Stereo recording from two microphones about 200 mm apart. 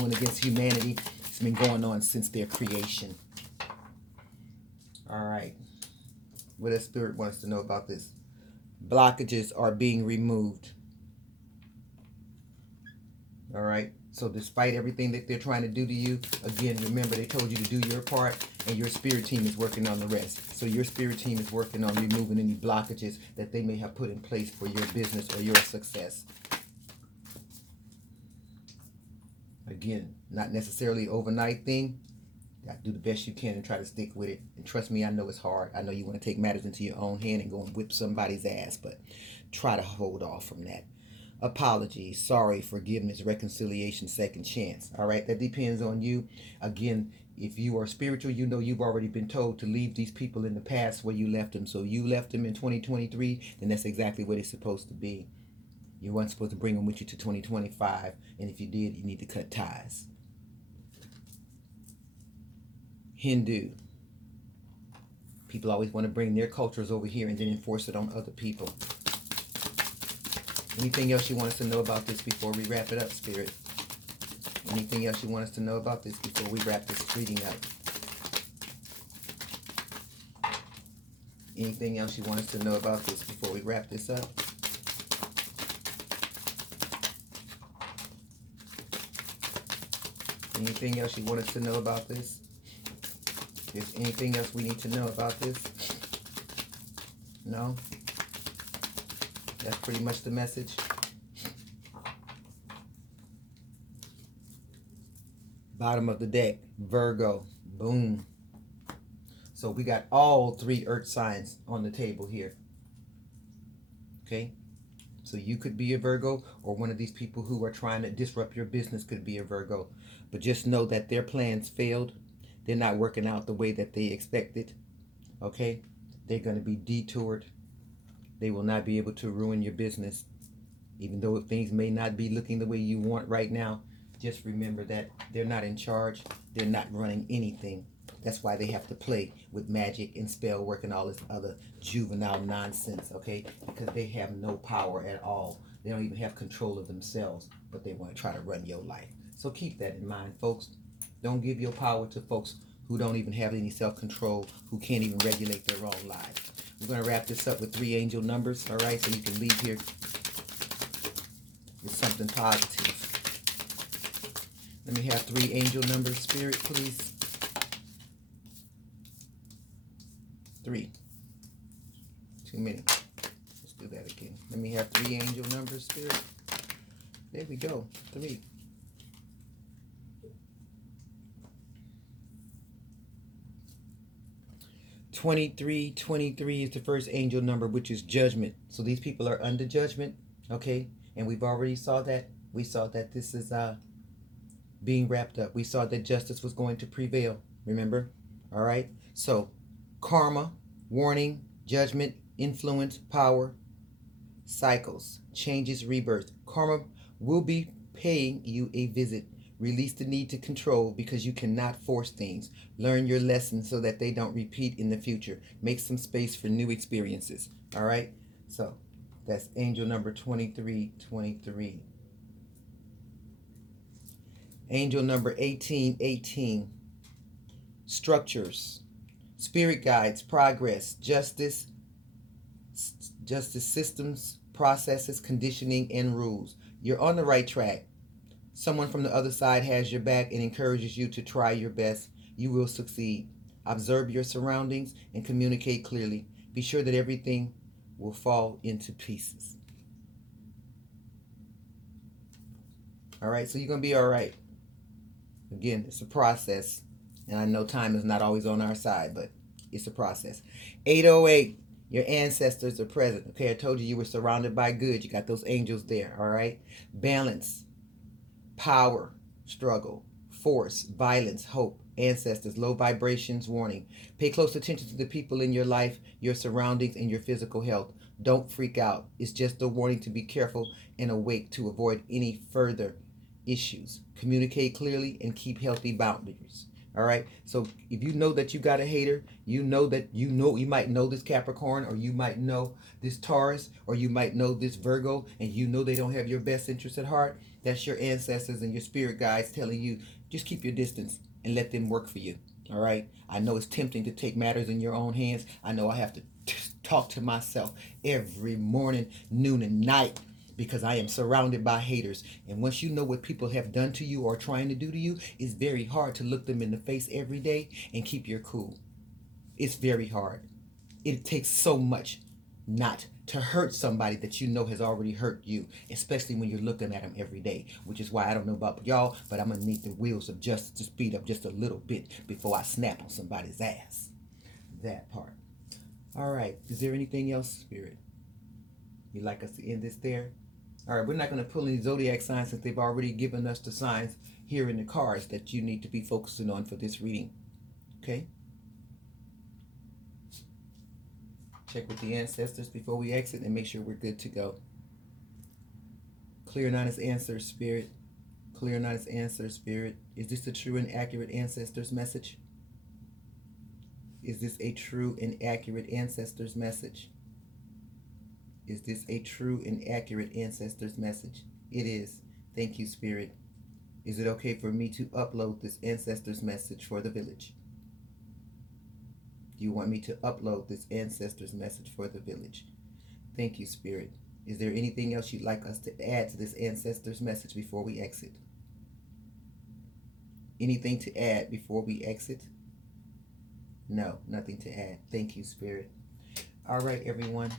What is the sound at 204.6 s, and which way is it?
Speech, 30° right (ahead or behind).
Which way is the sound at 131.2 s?
20° right (ahead or behind).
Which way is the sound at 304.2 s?
30° right (ahead or behind).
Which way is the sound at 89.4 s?
10° right (ahead or behind).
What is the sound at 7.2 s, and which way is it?
Speech, 30° right (ahead or behind).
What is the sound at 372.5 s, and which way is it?
Speech, 35° right (ahead or behind).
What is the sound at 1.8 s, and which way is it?
Speech, 30° right (ahead or behind).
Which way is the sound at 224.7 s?
30° right (ahead or behind).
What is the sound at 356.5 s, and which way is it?
Speech, 30° right (ahead or behind).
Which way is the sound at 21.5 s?
25° right (ahead or behind).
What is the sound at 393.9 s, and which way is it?
Speech, 30° right (ahead or behind).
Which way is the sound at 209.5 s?
30° right (ahead or behind).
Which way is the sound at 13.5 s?
35° right (ahead or behind).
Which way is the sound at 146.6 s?
35° right (ahead or behind).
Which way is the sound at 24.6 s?
30° right (ahead or behind).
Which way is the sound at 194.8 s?
30° right (ahead or behind).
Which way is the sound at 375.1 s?
35° right (ahead or behind).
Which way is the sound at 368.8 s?
30° right (ahead or behind).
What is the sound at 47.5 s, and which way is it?
Speech, 30° right (ahead or behind).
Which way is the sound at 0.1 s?
10° right (ahead or behind).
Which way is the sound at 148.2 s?
25° right (ahead or behind).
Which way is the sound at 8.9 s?
30° right (ahead or behind).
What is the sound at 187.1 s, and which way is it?
Speech, 30° right (ahead or behind).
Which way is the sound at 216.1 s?
30° right (ahead or behind).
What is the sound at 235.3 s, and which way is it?
Speech, centre (ahead or behind).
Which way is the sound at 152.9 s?
30° right (ahead or behind).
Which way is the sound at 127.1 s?
30° right (ahead or behind).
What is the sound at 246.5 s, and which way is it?
Speech, 30° right (ahead or behind).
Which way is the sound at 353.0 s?
35° right (ahead or behind).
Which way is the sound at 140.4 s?
30° right (ahead or behind).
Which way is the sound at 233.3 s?
30° right (ahead or behind).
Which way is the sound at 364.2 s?
30° right (ahead or behind).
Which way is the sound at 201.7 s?
30° right (ahead or behind).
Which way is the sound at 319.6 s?
30° right (ahead or behind).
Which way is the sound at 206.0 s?
30° right (ahead or behind).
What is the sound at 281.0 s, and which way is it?
Speech, 30° right (ahead or behind).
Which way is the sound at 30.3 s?
25° right (ahead or behind).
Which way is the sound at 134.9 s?
35° right (ahead or behind).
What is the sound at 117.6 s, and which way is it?
Speech, 30° right (ahead or behind).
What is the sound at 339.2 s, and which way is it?
Speech, 30° right (ahead or behind).